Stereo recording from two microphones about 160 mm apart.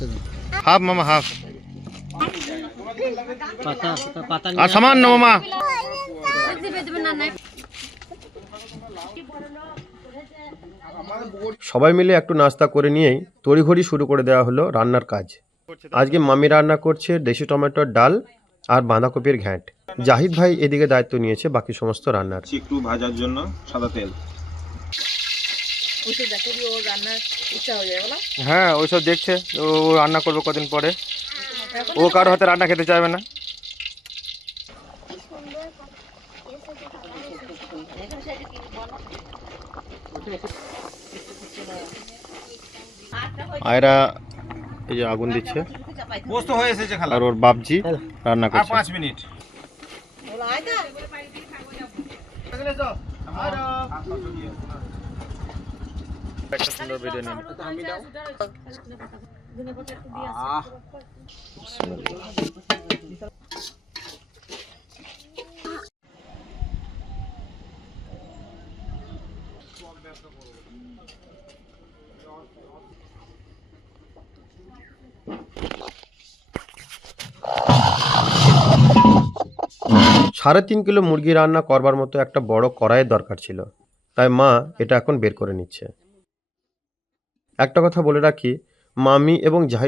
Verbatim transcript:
Half মামা half পাতা পাতা আর সামান্য মামা সবাই মিলে একটু নাস্তা করে নিয়েই তড়িঘড়ি শুরু করে দেওয়া হলো রান্নার কাজ। আজকে মামি রান্না করছে দেশি টমেটোর ডাল আর বাঁধাকপির ঘ্যাঁট। জাহিদ ভাই এদিকে দায়িত্ব নিয়েছে বাকি সমস্ত রান্নার। একটু ভাজার জন্য সাদা তেল। হ্যাঁ ওইসব দেখছে, ও রান্না করবে কদিন পরে, ও কারো হাতে রান্না খেতে চাইবে না। আয়রা এই যে আগুন দিচ্ছে আর ওর বাপজি রান্না করছে। পাঁচ মিনিট একটা সুন্দর ভিডিও নিয়ে সাড়ে তিন কিলো মুরগি রান্না করবার মতো একটা বড় কড়াইয়ের দরকার ছিল, তাই মা এটা এখন বের করে নিচ্ছে। একটা কথা বলে রাখি, মামি এবং জাহিদ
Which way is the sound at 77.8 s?
25° right (ahead or behind).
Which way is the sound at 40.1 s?
Centre (ahead or behind).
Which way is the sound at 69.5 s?
Centre (ahead or behind).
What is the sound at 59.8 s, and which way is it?
Speech, centre (ahead or behind).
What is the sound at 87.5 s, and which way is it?
Speech, 10° right (ahead or behind).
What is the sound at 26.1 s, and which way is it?
Speech, centre (ahead or behind).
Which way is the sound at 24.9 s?
Centre (ahead or behind).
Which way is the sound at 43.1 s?
Centre (ahead or behind).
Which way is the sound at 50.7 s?
60° right (ahead or behind).